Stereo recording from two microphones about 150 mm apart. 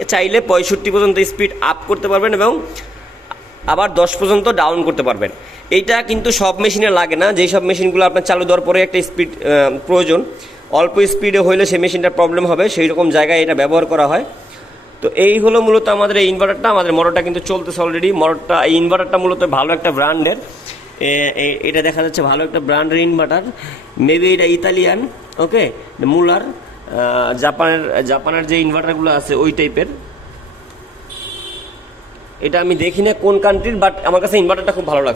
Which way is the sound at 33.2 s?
20° right (ahead or behind).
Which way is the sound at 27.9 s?
85° right.